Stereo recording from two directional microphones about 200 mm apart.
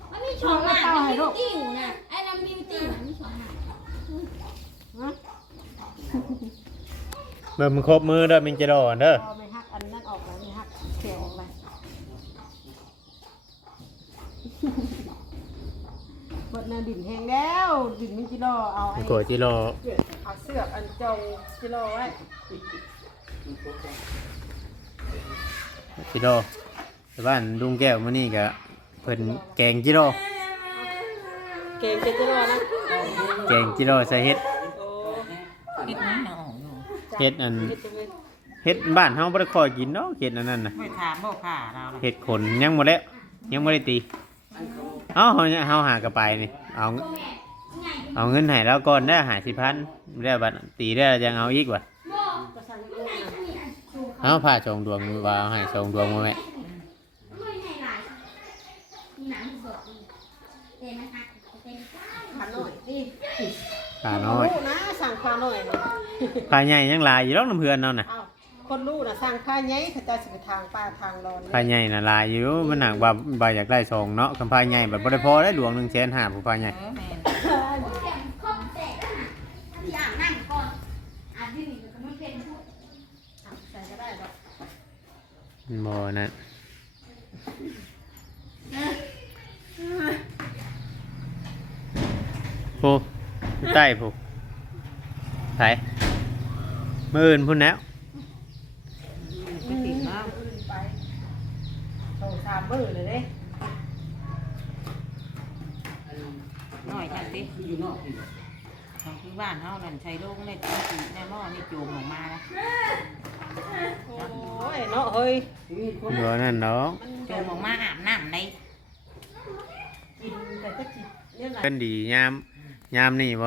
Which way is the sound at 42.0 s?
10° left (ahead or behind).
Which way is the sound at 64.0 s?
15° left (ahead or behind).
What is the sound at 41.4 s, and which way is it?
Speech, centre (ahead or behind).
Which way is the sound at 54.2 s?
25° left (ahead or behind).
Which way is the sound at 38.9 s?
10° left (ahead or behind).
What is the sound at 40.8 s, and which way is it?
Speech, centre (ahead or behind).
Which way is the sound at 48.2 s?
15° left (ahead or behind).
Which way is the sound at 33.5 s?
15° left (ahead or behind).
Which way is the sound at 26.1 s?
15° left (ahead or behind).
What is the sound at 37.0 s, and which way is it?
Speech, 20° left (ahead or behind).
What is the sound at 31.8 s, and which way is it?
Speech, 30° left (ahead or behind).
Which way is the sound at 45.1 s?
10° left (ahead or behind).